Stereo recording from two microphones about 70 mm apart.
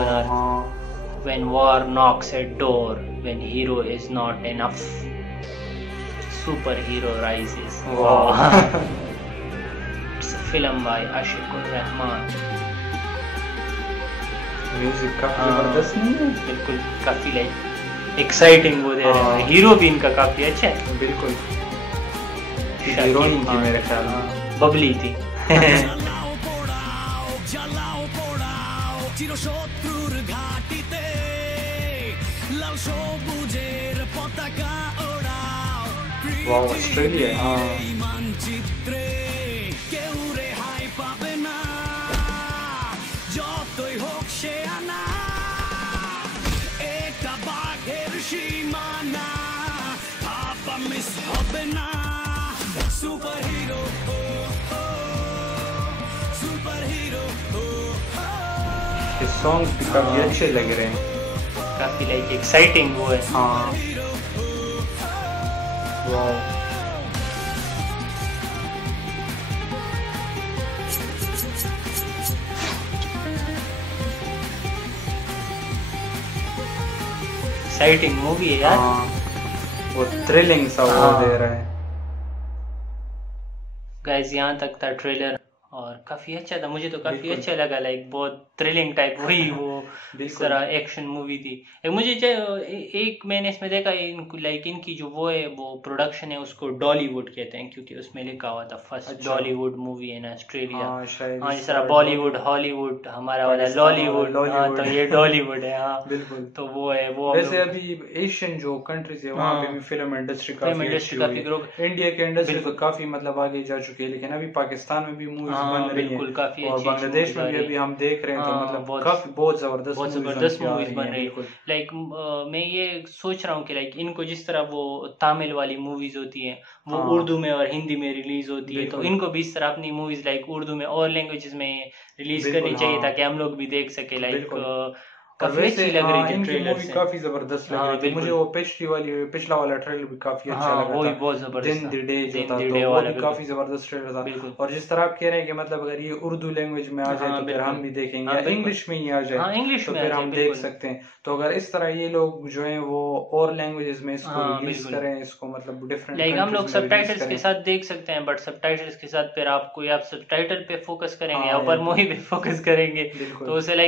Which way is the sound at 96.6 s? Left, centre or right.
Centre.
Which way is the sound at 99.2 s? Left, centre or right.
Right.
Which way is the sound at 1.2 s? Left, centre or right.
Right.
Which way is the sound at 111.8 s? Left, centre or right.
Left.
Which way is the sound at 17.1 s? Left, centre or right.
Right.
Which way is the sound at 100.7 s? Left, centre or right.
Left.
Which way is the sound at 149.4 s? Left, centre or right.
Right.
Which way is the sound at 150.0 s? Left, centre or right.
Left.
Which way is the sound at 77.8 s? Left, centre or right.
Right.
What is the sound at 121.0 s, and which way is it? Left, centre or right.
Mantra, right.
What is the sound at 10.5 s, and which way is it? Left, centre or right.
A man's voice, right.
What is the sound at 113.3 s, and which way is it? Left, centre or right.
A man's voice, left.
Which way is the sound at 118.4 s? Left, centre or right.
Right.